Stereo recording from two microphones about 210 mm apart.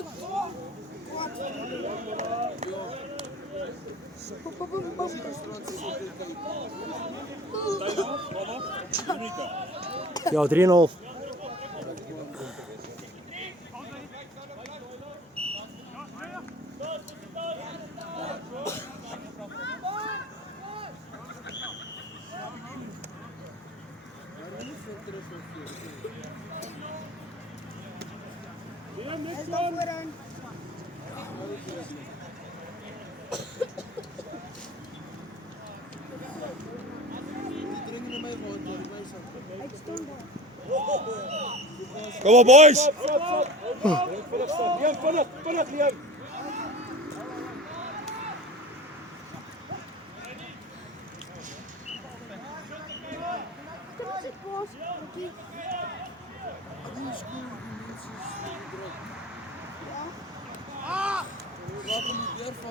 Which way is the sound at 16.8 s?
35° right (ahead or behind).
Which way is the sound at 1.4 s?
35° right (ahead or behind).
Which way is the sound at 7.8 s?
25° right (ahead or behind).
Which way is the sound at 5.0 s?
15° left (ahead or behind).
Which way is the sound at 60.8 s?
5° right (ahead or behind).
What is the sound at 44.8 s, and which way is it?
Speech, 40° right (ahead or behind).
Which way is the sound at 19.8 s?
25° right (ahead or behind).